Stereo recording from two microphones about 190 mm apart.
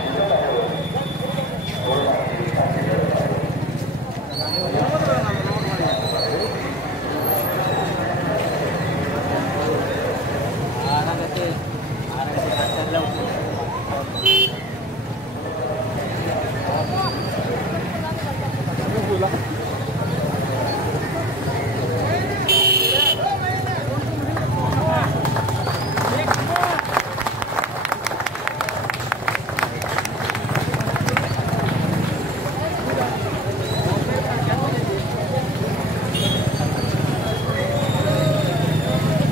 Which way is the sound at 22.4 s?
55° right (ahead or behind).